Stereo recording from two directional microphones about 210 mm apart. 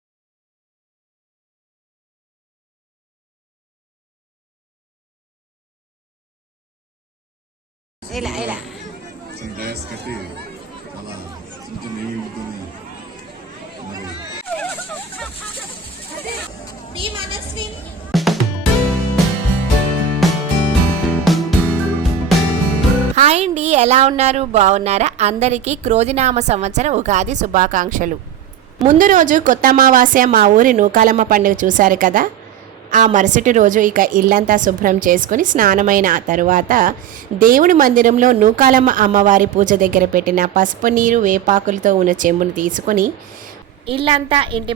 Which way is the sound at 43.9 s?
25° right (ahead or behind).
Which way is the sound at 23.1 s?
30° right (ahead or behind).